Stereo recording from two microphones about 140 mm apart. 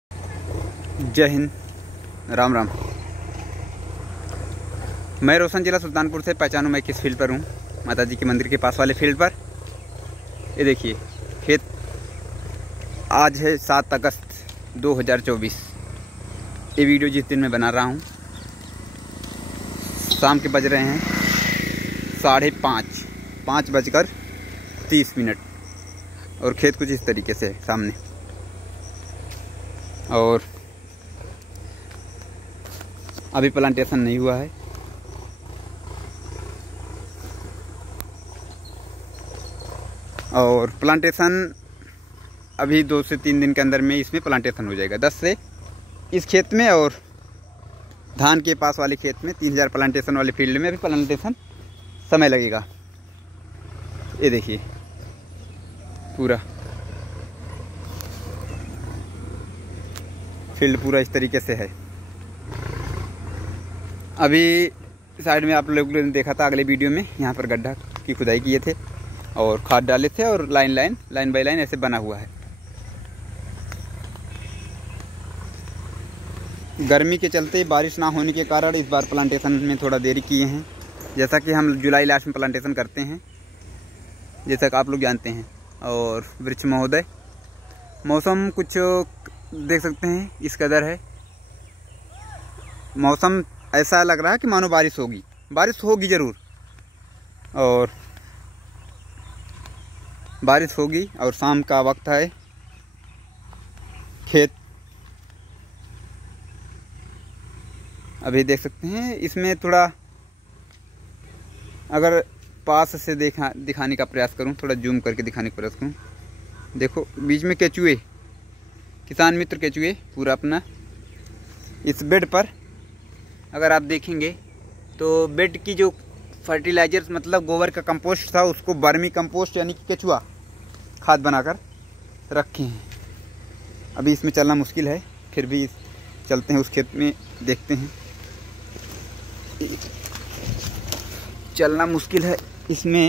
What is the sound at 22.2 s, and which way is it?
Speech, 15° right (ahead or behind).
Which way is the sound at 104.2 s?
30° right (ahead or behind).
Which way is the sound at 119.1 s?
Centre (ahead or behind).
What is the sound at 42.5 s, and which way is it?
Speech, 10° right (ahead or behind).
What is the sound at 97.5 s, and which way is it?
Speech, 25° right (ahead or behind).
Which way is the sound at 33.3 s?
15° right (ahead or behind).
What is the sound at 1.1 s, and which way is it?
Speech, 15° right (ahead or behind).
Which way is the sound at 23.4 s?
30° right (ahead or behind).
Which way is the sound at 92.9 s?
20° right (ahead or behind).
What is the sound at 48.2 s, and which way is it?
Speech, 30° right (ahead or behind).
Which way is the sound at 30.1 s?
10° right (ahead or behind).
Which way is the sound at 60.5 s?
25° right (ahead or behind).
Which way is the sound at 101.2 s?
35° right (ahead or behind).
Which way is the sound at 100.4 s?
20° right (ahead or behind).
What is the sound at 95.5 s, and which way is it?
Speech, 25° right (ahead or behind).